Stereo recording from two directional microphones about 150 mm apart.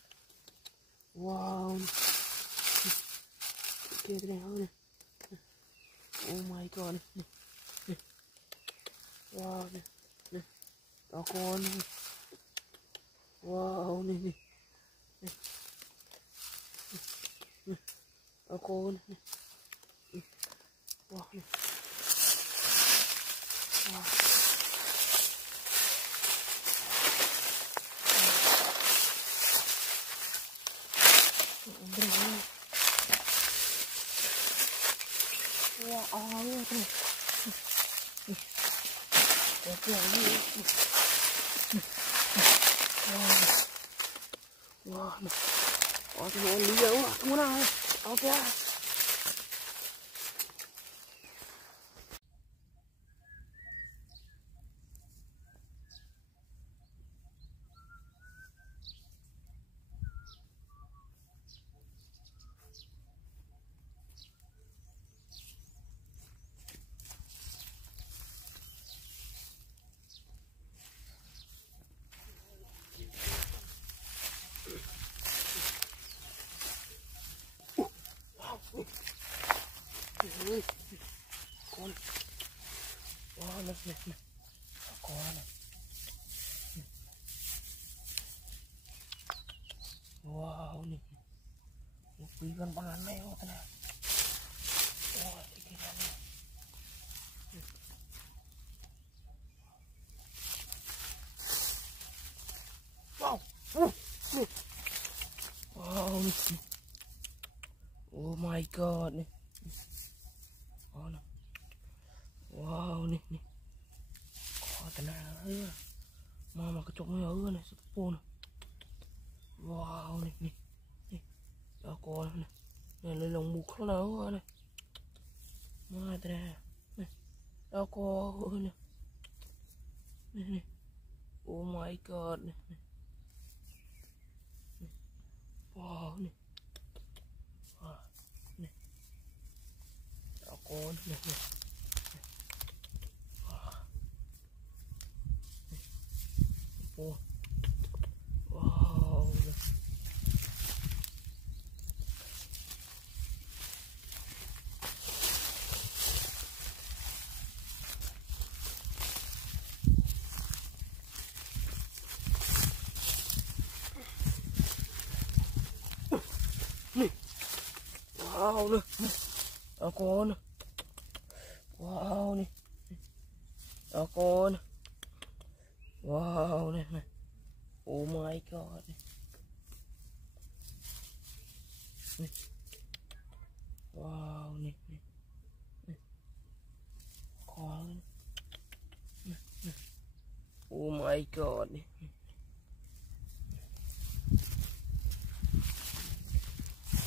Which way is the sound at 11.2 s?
Centre (ahead or behind).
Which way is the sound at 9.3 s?
25° left (ahead or behind).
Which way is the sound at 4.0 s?
30° left (ahead or behind).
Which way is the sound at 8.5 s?
40° left (ahead or behind).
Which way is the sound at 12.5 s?
30° left (ahead or behind).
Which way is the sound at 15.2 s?
Centre (ahead or behind).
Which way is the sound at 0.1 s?
30° left (ahead or behind).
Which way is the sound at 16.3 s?
Centre (ahead or behind).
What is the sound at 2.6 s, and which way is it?
Crumpling, 5° left (ahead or behind).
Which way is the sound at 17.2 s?
35° left (ahead or behind).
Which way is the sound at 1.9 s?
Centre (ahead or behind).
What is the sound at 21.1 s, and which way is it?
Speech, 5° left (ahead or behind).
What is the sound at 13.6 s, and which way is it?
Speech, 30° left (ahead or behind).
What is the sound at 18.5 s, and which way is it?
Speech, 30° left (ahead or behind).